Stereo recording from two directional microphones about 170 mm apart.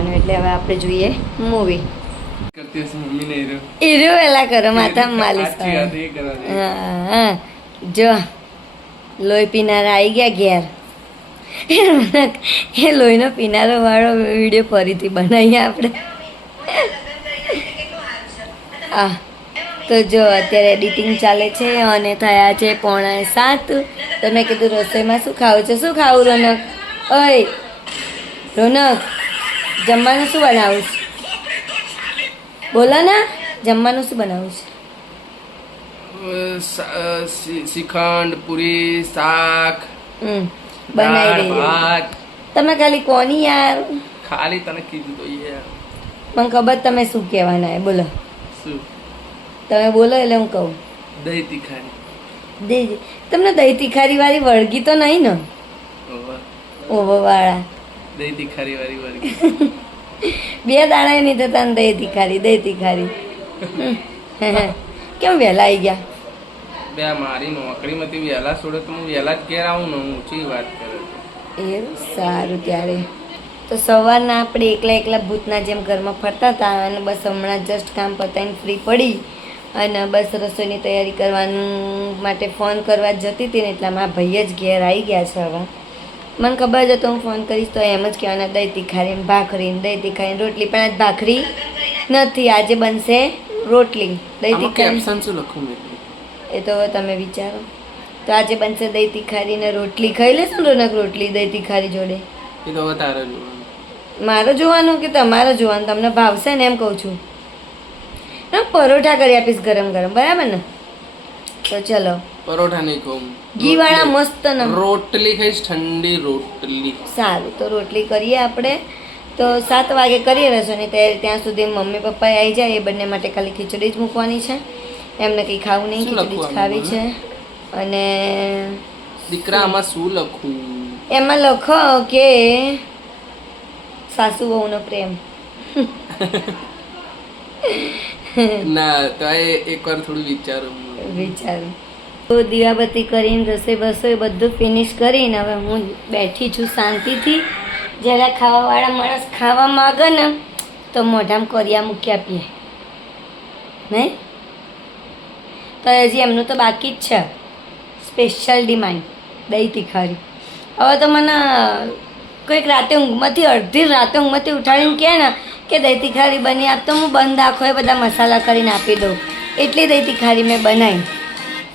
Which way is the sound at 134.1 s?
5° right (ahead or behind).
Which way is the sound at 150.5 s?
10° left (ahead or behind).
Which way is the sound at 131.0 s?
5° right (ahead or behind).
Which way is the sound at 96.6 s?
5° right (ahead or behind).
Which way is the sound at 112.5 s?
30° right (ahead or behind).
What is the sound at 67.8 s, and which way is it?
A woman's voice, 5° right (ahead or behind).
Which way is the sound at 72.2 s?
5° left (ahead or behind).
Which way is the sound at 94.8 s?
30° right (ahead or behind).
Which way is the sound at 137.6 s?
5° right (ahead or behind).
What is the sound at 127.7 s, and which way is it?
A woman's voice, 5° right (ahead or behind).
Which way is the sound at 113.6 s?
5° right (ahead or behind).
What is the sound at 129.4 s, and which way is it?
Speech, 25° right (ahead or behind).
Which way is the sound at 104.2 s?
5° right (ahead or behind).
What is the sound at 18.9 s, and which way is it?
A woman's voice, centre (ahead or behind).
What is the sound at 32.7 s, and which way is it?
A woman's voice, centre (ahead or behind).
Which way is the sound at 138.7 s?
25° right (ahead or behind).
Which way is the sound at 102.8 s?
25° right (ahead or behind).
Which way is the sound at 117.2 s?
5° right (ahead or behind).